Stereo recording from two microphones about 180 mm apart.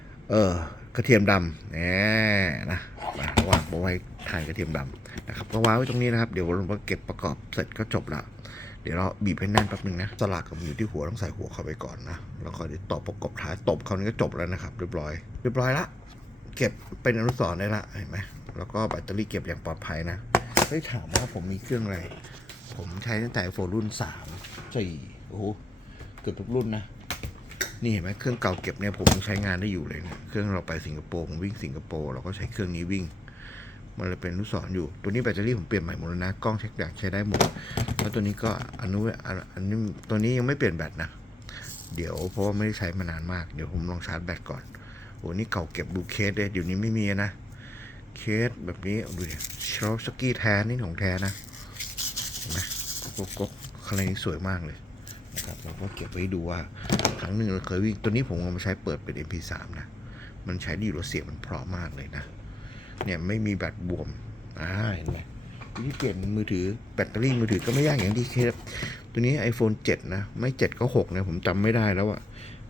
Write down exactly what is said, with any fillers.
เออกระเทียมดำเนี่ยนะวางไว้ทานกระเทียมดำนะครับก็วางไว้ตรงนี้นะครับเดี๋ยวเราเก็บประกอบเสร็จก็จบละเดี๋ยวเราบีบให้แน่นแป๊บนึงนะสลักกับอยู่ที่หัวต้องใส่หัวเข้าไปก่อนนะแล้วก็เดี๋ยวต่อประกอบท้ายตบเขานี้ก็จบแล้วนะครับเรียบร้อยเรียบร้อยละเก็บเป็นอนุสรณ์ได้ละเห็นไหมแล้วก็แบตเตอรี่เก็บอย่างปลอดภัยนะได้ถามว่าผมมีเครื่องอะไรผมใช้ตั้งแต่โฟรุ่นสาม สี่โอ้โหเกือบทุกรุ่นนะนี่เห็นไหมเครื่องเก่าเก็บเนี่ยผมใช้งานได้อยู่เลยเนี่ยเครื่องเราไปสิงคโปร์ผมวิ่งสิงคโปร์เราก็ใช้เครื่องนี้วิ่งมันเลยเป็นอนุสรณ์อยู่ตัวนี้แบตเตอรี่ผมเปลี่ยนใหม่หมดแล้วนะกล้องเช็คแบตใช้ได้หมดแล้วตัวนี้ก็อนุอันนี้ตัวนี้ยังไม่เปลี่ยนแบตนะเดี๋ยวเพราะว่าไม่ได้ใช้มานานมากเดี๋ยวผมลองชาร์จแบตก่อนโอ้นี่เก่าเก็บดูเคสเลยเดี๋ยวนี้ไม่มีนะเคสแบบนี้ดูดิชอร์สกี้แท้นี่ของแท้นะเห็นไหมก๊กก๊กข้างในนี้สวยมากเลยนะครับเราก็เก็บไว้ดูว่าครั้งหนึ่งเราเคยวิ่งตัวนี้ผมเอามาใช้เปิดเป็น เอ็ม พี สาม นะมันใช้ดีอยู่เสียงมันเพราะมากเลยนะเนี่ยไม่มีแบตบวมอ่าเห็นไหมที่เปลี่ยนมือถือแบตเตอรี่มือถือก็ไม่ยากอย่างที่เคสตัวนี้ ไอโฟน เจ็ดนะไม่เจ็ดก็หกนะผมจำไม่ได้แล้วอะ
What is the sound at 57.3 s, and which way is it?
Speech, 20° left (ahead or behind).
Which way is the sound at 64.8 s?
30° left (ahead or behind).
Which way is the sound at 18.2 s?
5° left (ahead or behind).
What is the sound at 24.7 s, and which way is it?
Speech, 45° left (ahead or behind).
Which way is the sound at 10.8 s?
Centre (ahead or behind).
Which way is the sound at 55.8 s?
45° left (ahead or behind).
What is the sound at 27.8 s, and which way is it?
Speech, 30° left (ahead or behind).